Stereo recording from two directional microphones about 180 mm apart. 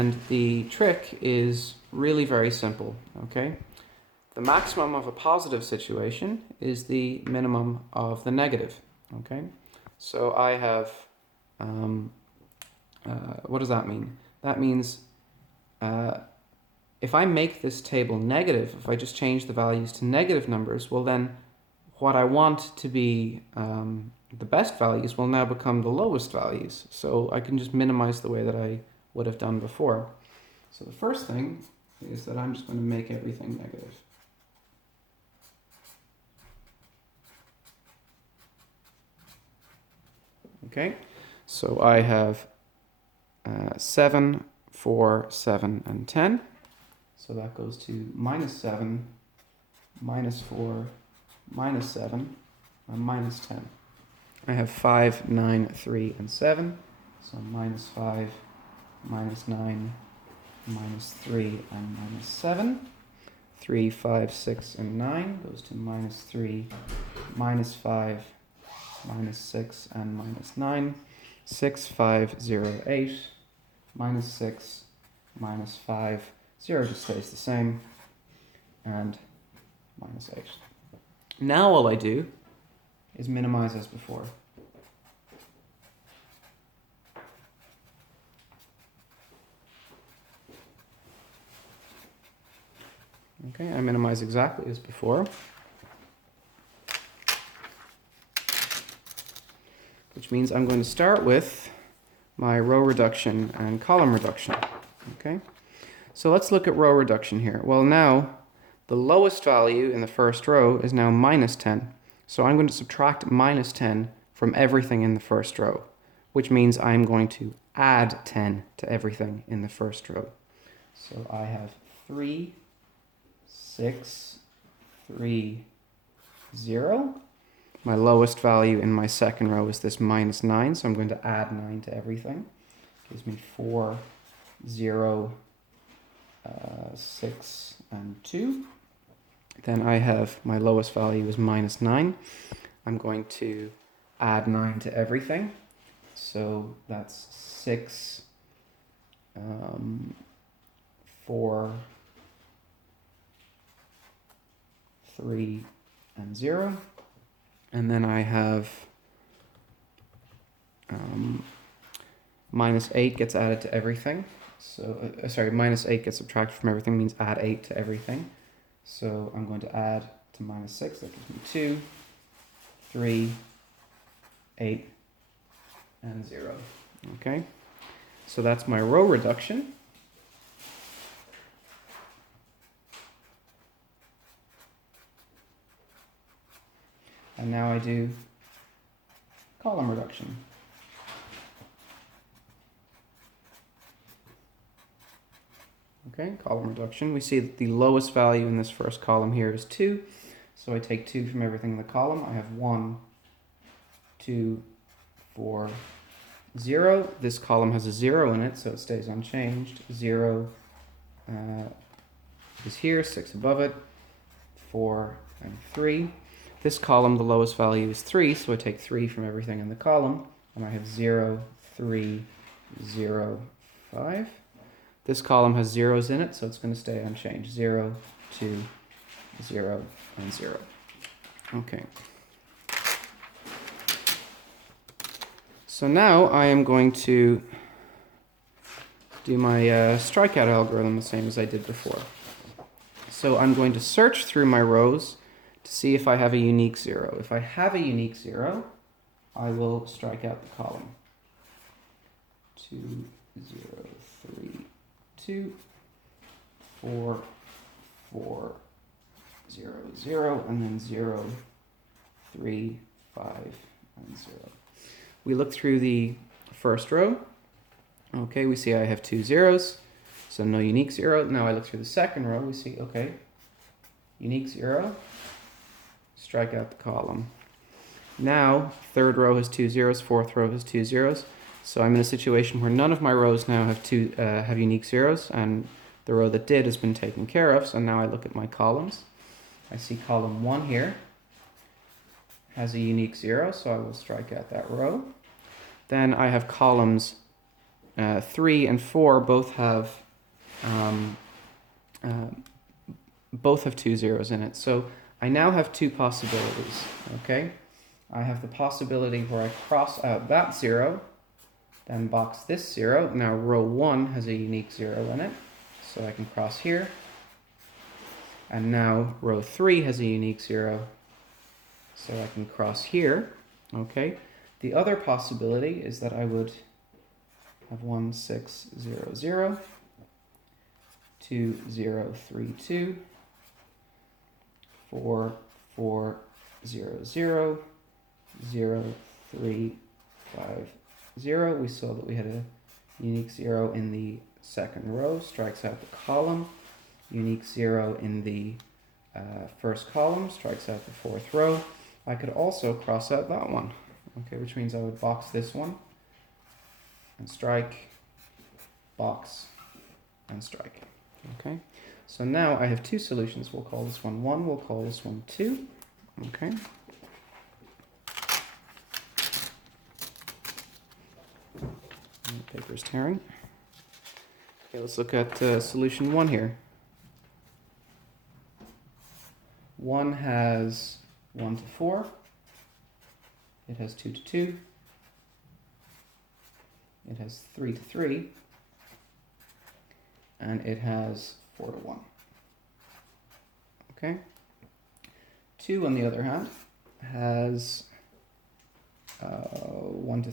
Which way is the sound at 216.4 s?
45° right (ahead or behind).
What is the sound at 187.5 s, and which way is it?
Speech, 45° right (ahead or behind).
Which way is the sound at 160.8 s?
45° right (ahead or behind).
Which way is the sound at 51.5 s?
35° right (ahead or behind).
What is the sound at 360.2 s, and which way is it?
Speech, 50° right (ahead or behind).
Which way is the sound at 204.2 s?
45° right (ahead or behind).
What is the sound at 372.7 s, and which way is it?
Speech, 45° right (ahead or behind).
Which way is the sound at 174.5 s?
40° right (ahead or behind).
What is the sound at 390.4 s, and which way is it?
Speech, 50° right (ahead or behind).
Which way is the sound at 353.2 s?
45° right (ahead or behind).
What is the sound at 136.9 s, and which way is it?
Speech, 40° right (ahead or behind).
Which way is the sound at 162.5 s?
45° right (ahead or behind).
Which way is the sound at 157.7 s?
50° right (ahead or behind).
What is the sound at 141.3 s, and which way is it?
Speech, 45° right (ahead or behind).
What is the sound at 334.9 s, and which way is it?
Speech, 40° right (ahead or behind).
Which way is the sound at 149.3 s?
45° right (ahead or behind).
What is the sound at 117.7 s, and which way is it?
Speech, 50° right (ahead or behind).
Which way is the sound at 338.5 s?
40° right (ahead or behind).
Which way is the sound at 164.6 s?
50° right (ahead or behind).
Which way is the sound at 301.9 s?
50° right (ahead or behind).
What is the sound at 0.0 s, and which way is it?
Speech, 30° right (ahead or behind).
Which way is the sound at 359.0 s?
50° right (ahead or behind).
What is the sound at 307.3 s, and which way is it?
Speech, 50° right (ahead or behind).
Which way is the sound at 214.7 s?
45° right (ahead or behind).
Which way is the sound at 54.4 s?
50° right (ahead or behind).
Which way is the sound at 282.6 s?
40° right (ahead or behind).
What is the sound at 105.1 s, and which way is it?
Speech, 50° right (ahead or behind).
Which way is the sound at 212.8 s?
50° right (ahead or behind).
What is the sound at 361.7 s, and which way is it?
Speech, 45° right (ahead or behind).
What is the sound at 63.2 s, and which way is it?
Speech, 45° right (ahead or behind).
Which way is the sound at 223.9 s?
40° right (ahead or behind).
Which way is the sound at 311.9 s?
50° right (ahead or behind).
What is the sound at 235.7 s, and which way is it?
Speech, 45° right (ahead or behind).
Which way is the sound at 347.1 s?
50° right (ahead or behind).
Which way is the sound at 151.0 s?
45° right (ahead or behind).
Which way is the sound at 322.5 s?
50° right (ahead or behind).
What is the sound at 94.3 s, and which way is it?
Speech, 45° right (ahead or behind).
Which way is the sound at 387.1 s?
50° right (ahead or behind).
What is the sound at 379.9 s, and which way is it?
Speech, 55° right (ahead or behind).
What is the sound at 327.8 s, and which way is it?
Speech, 40° right (ahead or behind).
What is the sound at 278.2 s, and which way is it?
Speech, 50° right (ahead or behind).